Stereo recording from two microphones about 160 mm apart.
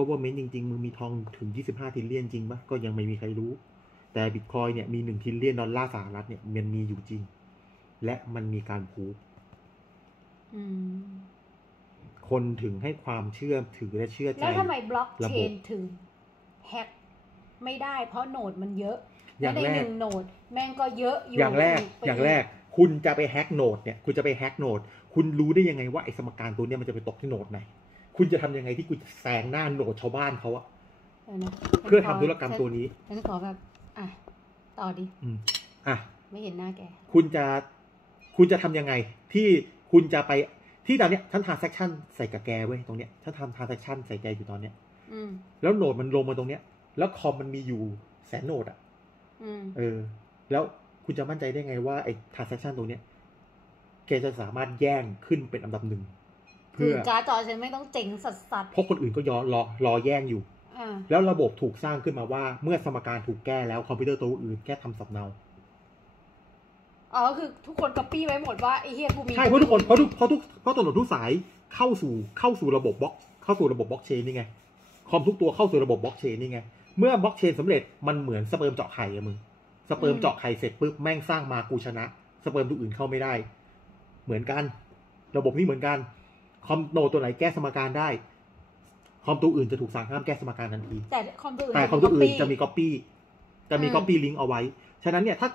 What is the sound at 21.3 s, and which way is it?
Speech, 45° right (ahead or behind).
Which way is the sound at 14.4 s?
Centre (ahead or behind).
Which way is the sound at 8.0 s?
15° left (ahead or behind).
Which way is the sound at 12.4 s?
15° left (ahead or behind).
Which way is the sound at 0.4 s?
40° right (ahead or behind).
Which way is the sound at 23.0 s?
45° right (ahead or behind).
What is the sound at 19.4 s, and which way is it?
A man's voice, 15° left (ahead or behind).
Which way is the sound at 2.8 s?
15° left (ahead or behind).